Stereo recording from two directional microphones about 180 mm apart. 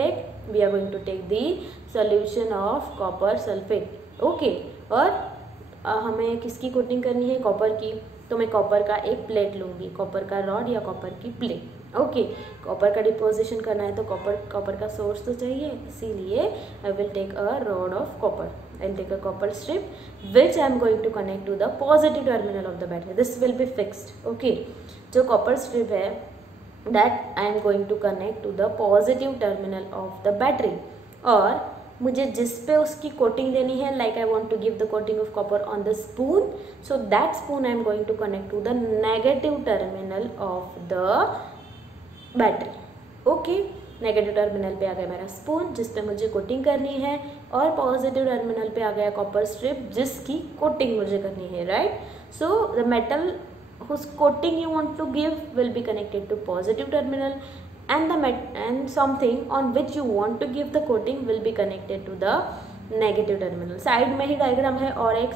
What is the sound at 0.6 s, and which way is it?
A woman's voice, 5° right (ahead or behind).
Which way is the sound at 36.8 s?
5° right (ahead or behind).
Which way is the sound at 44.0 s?
5° right (ahead or behind).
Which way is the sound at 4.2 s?
5° right (ahead or behind).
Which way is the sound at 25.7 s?
15° right (ahead or behind).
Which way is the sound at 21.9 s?
Centre (ahead or behind).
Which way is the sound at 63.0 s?
5° right (ahead or behind).